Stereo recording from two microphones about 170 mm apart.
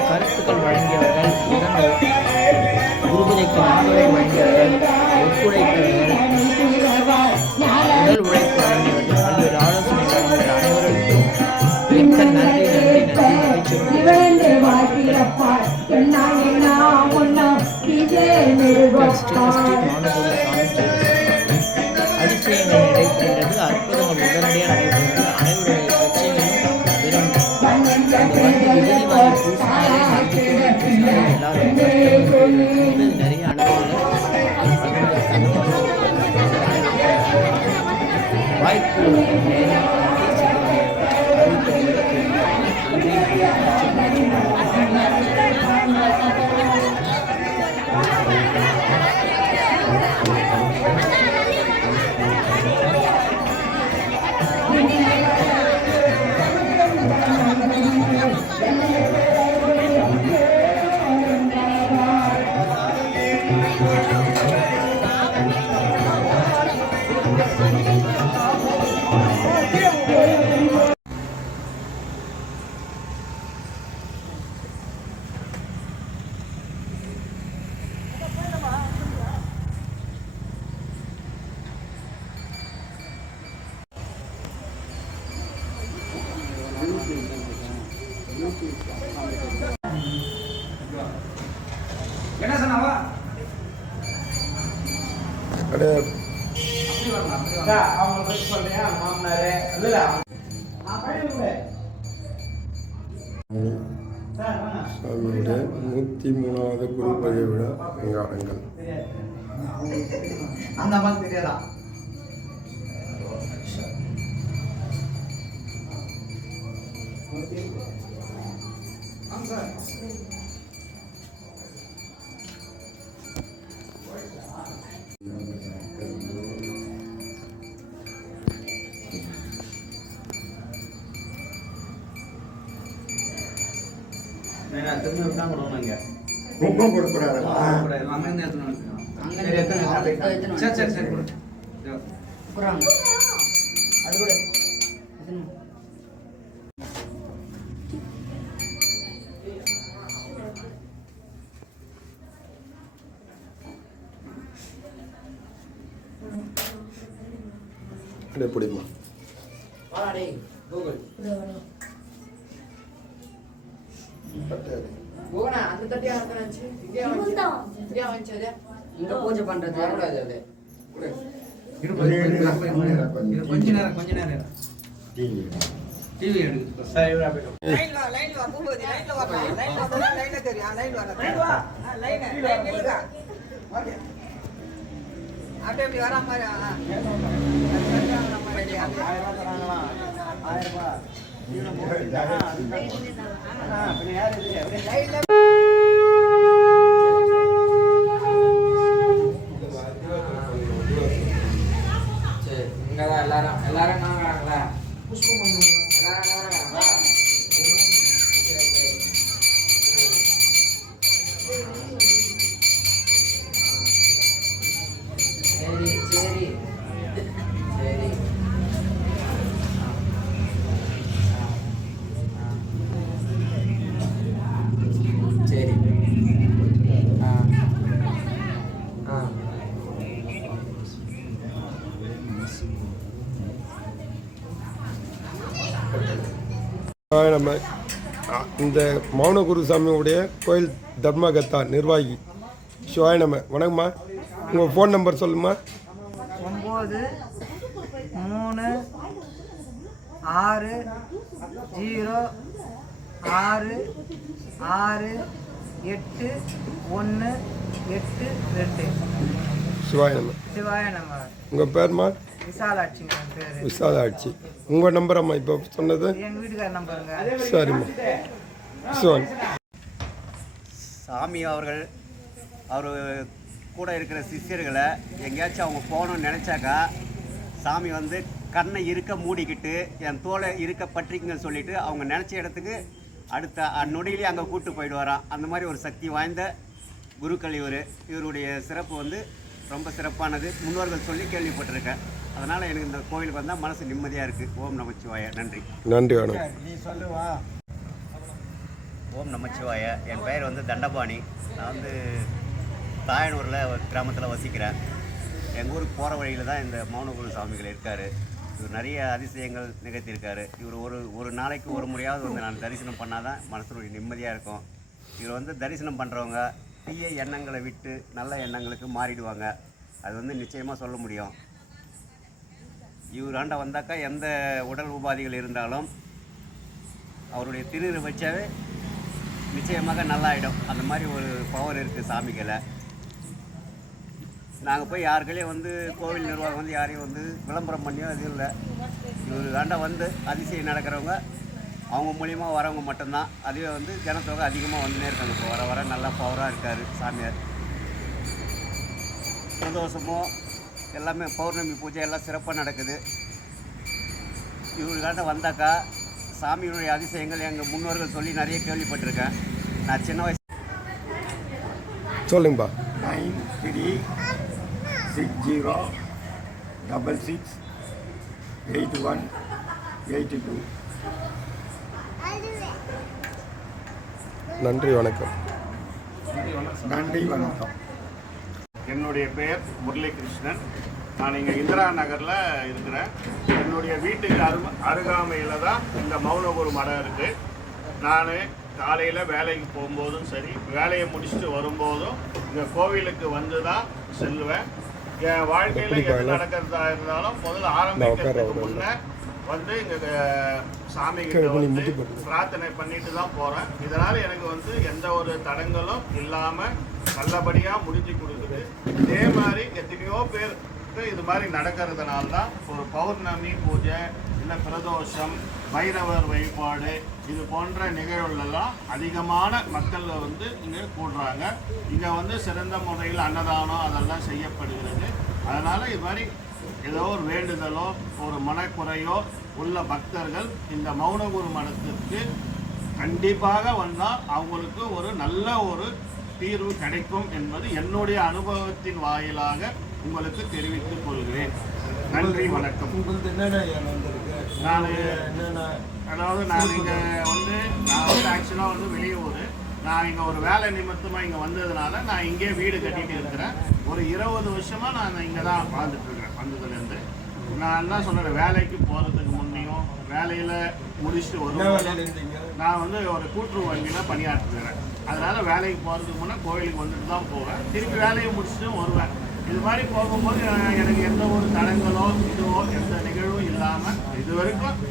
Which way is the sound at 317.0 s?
25° right (ahead or behind).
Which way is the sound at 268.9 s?
5° left (ahead or behind).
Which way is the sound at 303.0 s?
Centre (ahead or behind).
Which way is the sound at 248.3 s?
5° left (ahead or behind).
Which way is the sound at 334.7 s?
5° right (ahead or behind).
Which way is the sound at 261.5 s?
5° left (ahead or behind).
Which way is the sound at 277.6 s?
5° right (ahead or behind).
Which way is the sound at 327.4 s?
Centre (ahead or behind).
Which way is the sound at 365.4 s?
Centre (ahead or behind).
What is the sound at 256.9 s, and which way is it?
Speech, centre (ahead or behind).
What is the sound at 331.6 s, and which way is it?
Speech, centre (ahead or behind).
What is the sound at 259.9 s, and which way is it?
Speech, 5° left (ahead or behind).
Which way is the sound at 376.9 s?
Centre (ahead or behind).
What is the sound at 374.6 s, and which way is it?
Speech, centre (ahead or behind).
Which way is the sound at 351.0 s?
Centre (ahead or behind).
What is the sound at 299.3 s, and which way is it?
Speech, centre (ahead or behind).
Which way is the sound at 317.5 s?
10° right (ahead or behind).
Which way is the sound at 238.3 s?
Centre (ahead or behind).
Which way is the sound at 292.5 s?
5° right (ahead or behind).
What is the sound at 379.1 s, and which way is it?
Speech, 5° right (ahead or behind).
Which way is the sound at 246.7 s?
10° left (ahead or behind).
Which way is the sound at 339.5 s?
5° right (ahead or behind).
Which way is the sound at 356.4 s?
Centre (ahead or behind).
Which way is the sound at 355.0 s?
Centre (ahead or behind).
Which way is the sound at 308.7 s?
5° right (ahead or behind).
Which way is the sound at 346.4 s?
Centre (ahead or behind).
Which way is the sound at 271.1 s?
5° right (ahead or behind).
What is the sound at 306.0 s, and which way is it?
Speech, centre (ahead or behind).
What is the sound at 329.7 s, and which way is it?
Speech, 5° right (ahead or behind).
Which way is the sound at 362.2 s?
5° right (ahead or behind).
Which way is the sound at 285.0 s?
10° right (ahead or behind).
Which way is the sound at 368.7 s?
Centre (ahead or behind).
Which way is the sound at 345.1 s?
85° right.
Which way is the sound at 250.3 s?
10° left (ahead or behind).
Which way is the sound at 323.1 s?
5° right (ahead or behind).